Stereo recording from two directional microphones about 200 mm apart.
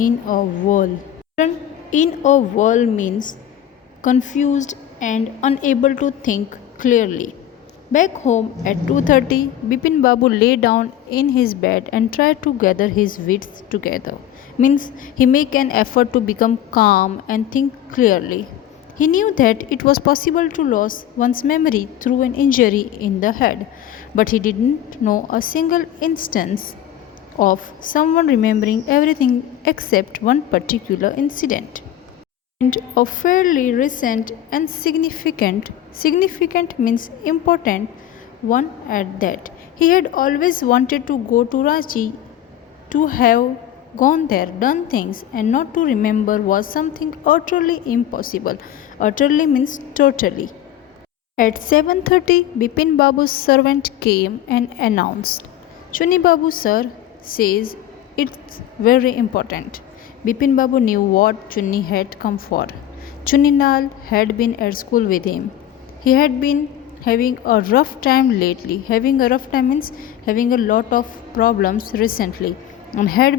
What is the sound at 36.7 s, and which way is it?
A woman's voice, 40° left (ahead or behind).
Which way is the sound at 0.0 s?
40° left (ahead or behind).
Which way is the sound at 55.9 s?
45° left (ahead or behind).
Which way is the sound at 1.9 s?
35° left (ahead or behind).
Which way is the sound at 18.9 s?
40° left (ahead or behind).